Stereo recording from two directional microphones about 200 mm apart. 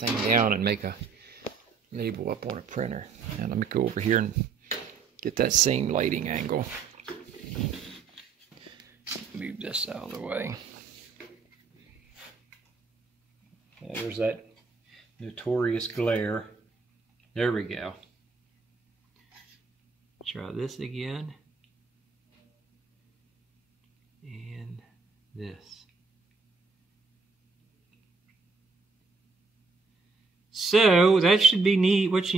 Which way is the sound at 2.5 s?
35° right (ahead or behind).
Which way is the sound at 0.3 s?
45° right (ahead or behind).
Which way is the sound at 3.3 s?
45° right (ahead or behind).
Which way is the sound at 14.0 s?
10° right (ahead or behind).